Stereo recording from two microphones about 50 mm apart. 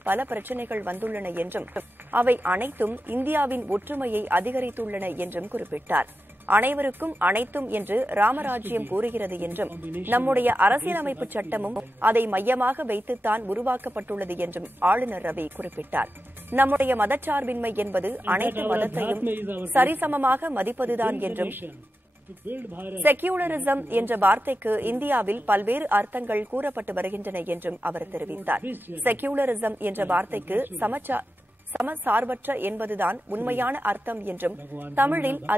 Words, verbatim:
பல பிரச்சினைகள் வந்துள்ளன என்றும் அவை அனைத்தும் இந்தியாவின் ஒற்றுமையை அதிகரித்துள்ளன என்றும் குறிப்பிட்டார். அனைவருக்கும் அனைத்தும் என்று ராமராஜ்யம் கூறுகிறது என்றும் நம்முடைய அரசியலமைப்பு சட்டமும் அதை மையமாக வைத்துத்தான் உருவாக்கப்பட்டுள்ளது என்றும் ஆளுநர் ரவி குறிப்பிட்டார். நம்முடைய மதச்சார்பின்மை என்பது அனைத்து மதத்தையும் சரிசமமாக மதிப்பதுதான் என்றும், செக்யூலரிசம் என்ற வார்த்தைக்கு இந்தியாவில் பல்வேறு அர்த்தங்கள் கூறப்பட்டு வருகின்றன என்றும் அவர் தெரிவித்தார். செக்யூலரிசம் என்ற வார்த்தைக்கு சமச்சா சமசார்பற்ற என்பதுதான் உண்மையான அர்த்தம் என்றும் தமிழில்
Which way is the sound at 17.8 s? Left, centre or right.
Right.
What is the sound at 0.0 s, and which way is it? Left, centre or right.
A woman's voice, right.